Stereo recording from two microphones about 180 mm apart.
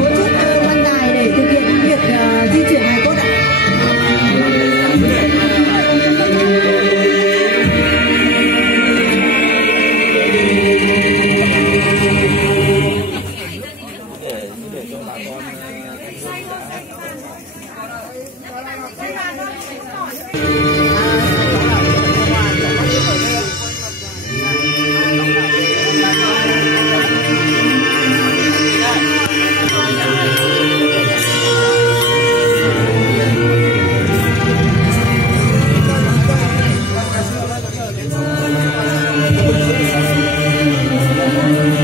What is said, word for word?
chút quan tài để thực hiện việc uh, di chuyển hài cốt ạ.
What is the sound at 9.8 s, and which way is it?
Choir, 45° left (ahead or behind).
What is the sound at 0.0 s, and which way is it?
Music, 55° left (ahead or behind).